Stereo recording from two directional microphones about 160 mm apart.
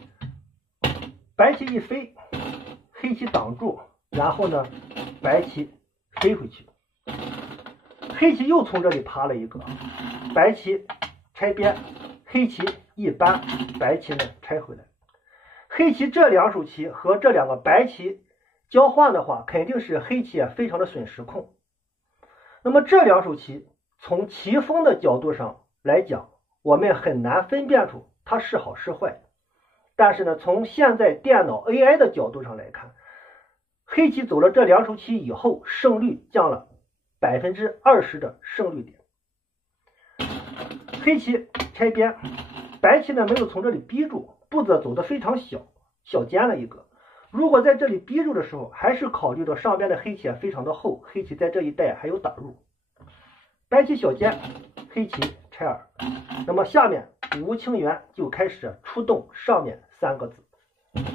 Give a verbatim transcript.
白棋一飞，黑棋挡住，然后呢，白棋飞回去，黑棋又从这里爬了一个，白棋拆边，黑棋一扳，白棋呢拆回来。黑棋这两手棋和这两个白棋交换的话，肯定是黑棋啊非常的损时控。那么这两手棋从棋风的角度上来讲，我们很难分辨出它是好是坏。但是呢，从现在电脑 A I 的角度上来看，黑棋走了这两手棋以后，胜率降了百分之二十的胜率点。黑棋拆边，白棋呢没有从这里逼住，步子走的非常小，小尖了一个。如果在这里逼住的时候，还是考虑到上边的黑棋非常的厚，黑棋在这一带还有打入。白棋小尖，黑棋拆二。那么下面吴清源就开始出动上面三个子。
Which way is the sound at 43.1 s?
15° left (ahead or behind).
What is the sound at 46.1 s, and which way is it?
Speech, 15° left (ahead or behind).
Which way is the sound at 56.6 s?
20° left (ahead or behind).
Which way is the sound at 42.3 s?
10° right (ahead or behind).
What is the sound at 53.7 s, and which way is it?
Speech, 10° left (ahead or behind).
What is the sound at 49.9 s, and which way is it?
Speech, 5° left (ahead or behind).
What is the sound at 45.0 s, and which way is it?
Speech, 5° right (ahead or behind).